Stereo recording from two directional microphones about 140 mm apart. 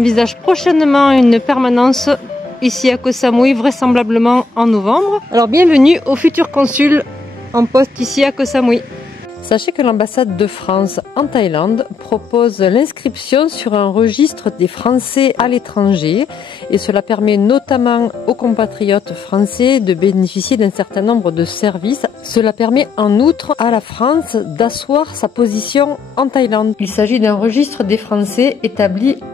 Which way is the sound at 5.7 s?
5° right (ahead or behind).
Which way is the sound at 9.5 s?
35° left (ahead or behind).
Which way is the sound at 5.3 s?
25° right (ahead or behind).